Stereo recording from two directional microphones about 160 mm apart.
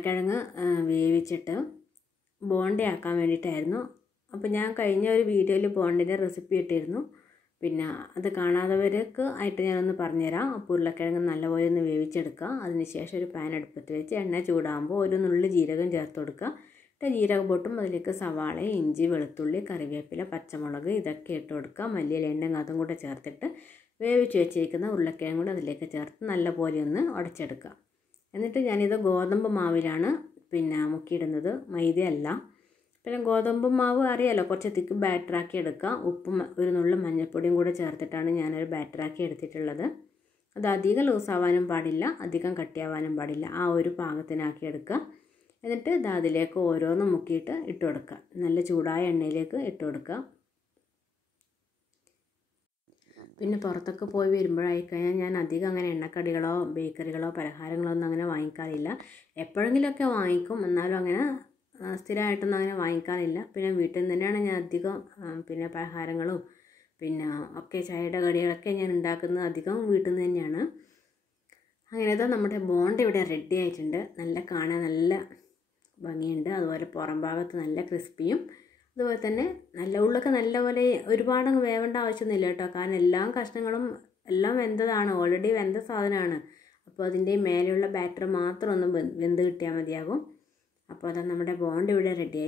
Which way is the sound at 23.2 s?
10° left (ahead or behind).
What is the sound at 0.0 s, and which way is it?
Speech, 15° left (ahead or behind).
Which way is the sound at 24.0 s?
10° left (ahead or behind).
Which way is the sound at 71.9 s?
20° left (ahead or behind).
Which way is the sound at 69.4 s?
20° left (ahead or behind).